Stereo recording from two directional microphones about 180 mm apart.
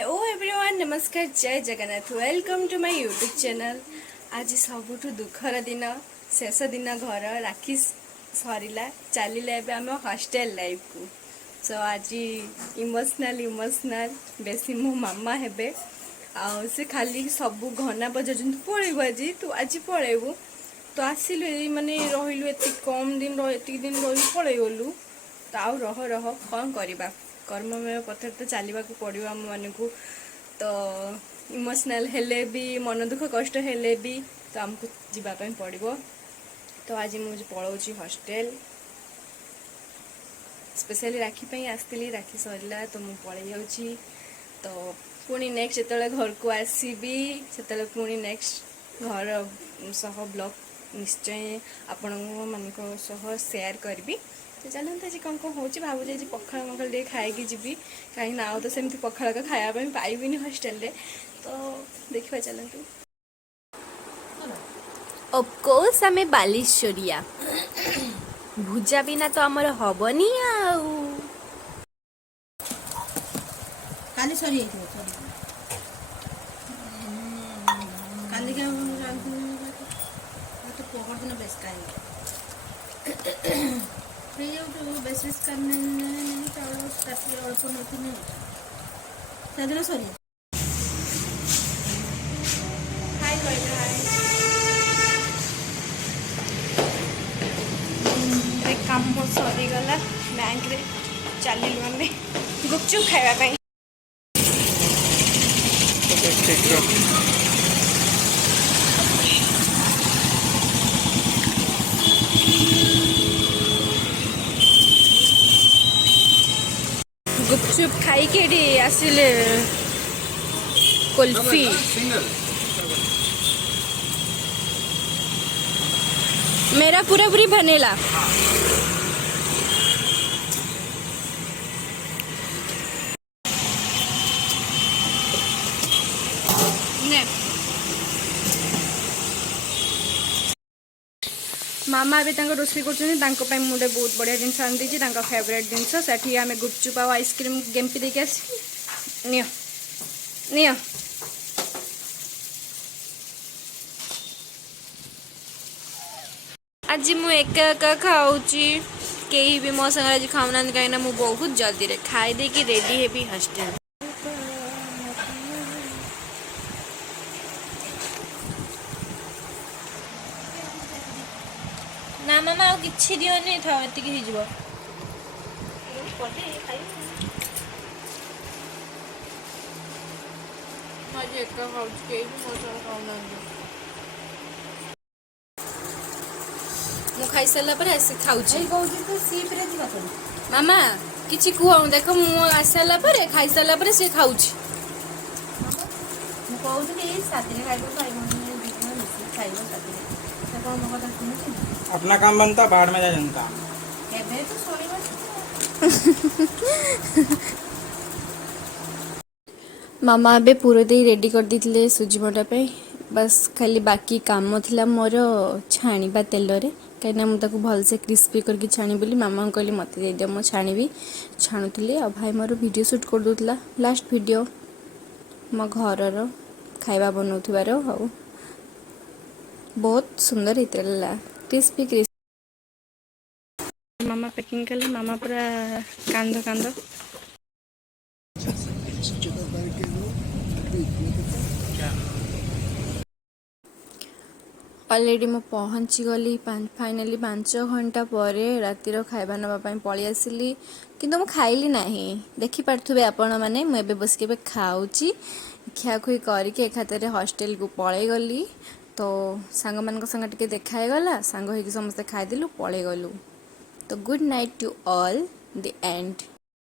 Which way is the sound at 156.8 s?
10° right (ahead or behind).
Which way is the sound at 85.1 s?
Centre (ahead or behind).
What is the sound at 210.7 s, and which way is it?
A woman's voice, 20° left (ahead or behind).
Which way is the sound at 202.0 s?
30° left (ahead or behind).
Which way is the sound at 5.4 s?
Centre (ahead or behind).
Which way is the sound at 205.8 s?
15° left (ahead or behind).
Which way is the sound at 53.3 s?
Centre (ahead or behind).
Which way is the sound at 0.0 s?
Centre (ahead or behind).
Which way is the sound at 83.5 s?
Centre (ahead or behind).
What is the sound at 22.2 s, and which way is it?
Speech, 5° right (ahead or behind).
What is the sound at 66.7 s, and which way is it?
A woman's voice, 10° left (ahead or behind).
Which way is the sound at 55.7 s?
Centre (ahead or behind).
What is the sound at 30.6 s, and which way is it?
Speech, 5° right (ahead or behind).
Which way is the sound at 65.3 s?
Centre (ahead or behind).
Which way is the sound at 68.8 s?
Centre (ahead or behind).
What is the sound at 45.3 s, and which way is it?
Speech, centre (ahead or behind).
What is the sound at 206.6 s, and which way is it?
A woman's voice, 20° left (ahead or behind).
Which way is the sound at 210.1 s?
35° left (ahead or behind).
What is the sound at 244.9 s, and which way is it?
A woman's voice, 35° left (ahead or behind).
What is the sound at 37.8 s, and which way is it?
Speech, centre (ahead or behind).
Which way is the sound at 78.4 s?
Centre (ahead or behind).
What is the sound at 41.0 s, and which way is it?
Speech, centre (ahead or behind).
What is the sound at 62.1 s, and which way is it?
Speech, centre (ahead or behind).